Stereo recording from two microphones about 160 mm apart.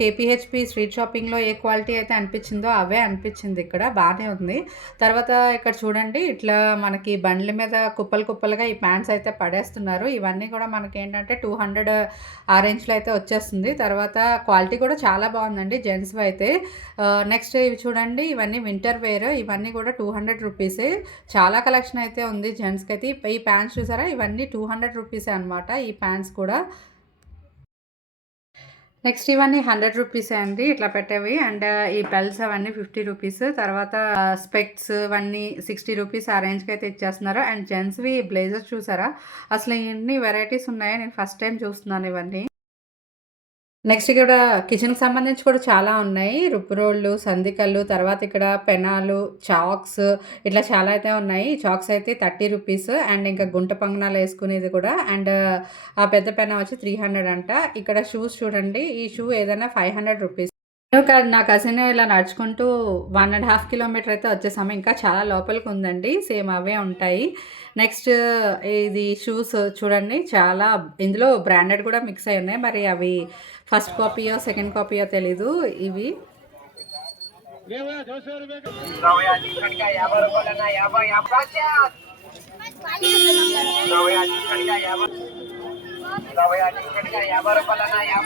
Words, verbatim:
కేపీహెచ్పి street షాపింగ్లో ఏ quality అయితే అనిపించిందో అవే అనిపించింది. ఇక్కడ బాగానే ఉంది. తర్వాత ఇక్కడ చూడండి, ఇట్లా మనకి బండ్ల మీద కుప్పలు కుప్పలుగా ఈ ప్యాంట్స్ అయితే పడేస్తున్నారు. ఇవన్నీ కూడా మనకి ఏంటంటే టూ హండ్రెడ్ ఆ రేంజ్లో అయితే వచ్చేస్తుంది. తర్వాత క్వాలిటీ కూడా చాలా బాగుందండి జెంట్స్ అయితే. నెక్స్ట్ ఇవి చూడండి, ఇవన్నీ వింటర్ వేర్, ఇవన్నీ కూడా టూ హండ్రెడ్ రూపీసే. చాలా కలెక్షన్ అయితే ఉంది జెంట్స్కి అయితే. ఈ ప్యాంట్స్ చూసారా, ఇవన్నీ టూ హండ్రెడ్ రూపీసే అనమాట ఈ ప్యాంట్స్ కూడా. నెక్స్ట్ ఇవన్నీ హండ్రెడ్ రూపీసే అండి ఇట్లా పెట్టేవి. అండ్ ఈ బెల్ట్స్ అవన్నీ ఫిఫ్టీ రూపీస్. తర్వాత స్పెక్ట్స్ ఇవన్నీ సిక్స్టీ రూపీస్ ఆ రేంజ్కి అయితే ఇచ్చేస్తున్నారు. అండ్ జెంట్స్వి బ్లేజర్స్ చూసారా, అసలు ఎన్ని వెరైటీస్ ఉన్నాయో నేను ఫస్ట్ టైం చూస్తున్నాను ఇవన్నీ. నెక్స్ట్ ఇక్కడ కిచెన్కి సంబంధించి కూడా చాలా ఉన్నాయి. రుబ్బురోళ్ళు, సందికళ్ళు, తర్వాత ఇక్కడ పెనాలు, చాక్స్, ఇట్లా చాలా అయితే ఉన్నాయి. చాక్స్ అయితే థర్టీ రూపీస్. అండ్ ఇంకా గుంట పంగనాలు వేసుకునేది కూడా. అండ్ ఆ పెద్ద పెన వచ్చి త్రీ హండ్రెడ్ అంట. ఇక్కడ షూస్ చూడండి, ఈ షూ ఏదైనా ఫైవ్ హండ్రెడ్ రూపీస్. నా కజిన్ ఇలా నడుచుకుంటూ వన్ అండ్ హాఫ్ కిలోమీటర్ అయితే వచ్చేసాము. ఇంకా చాలా లోపలికి ఉందండి, సేమ్ అవే ఉంటాయి. నెక్స్ట్ ఇది షూస్ చూడండి, చాలా ఇందులో బ్రాండెడ్ కూడా మిక్స్ అయి ఉన్నాయి. మరి అవి ఫస్ట్ కాపీయో సెకండ్ కాపీయో తెలీదు. ఇవి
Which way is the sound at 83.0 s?
20° left (ahead or behind).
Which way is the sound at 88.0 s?
35° left (ahead or behind).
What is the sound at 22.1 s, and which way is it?
A woman's voice, 35° right (ahead or behind).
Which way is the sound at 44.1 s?
30° right (ahead or behind).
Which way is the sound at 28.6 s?
30° right (ahead or behind).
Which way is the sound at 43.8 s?
30° right (ahead or behind).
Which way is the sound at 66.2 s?
35° right (ahead or behind).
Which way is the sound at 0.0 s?
35° right (ahead or behind).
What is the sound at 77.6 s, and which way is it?
A woman's voice, 35° right (ahead or behind).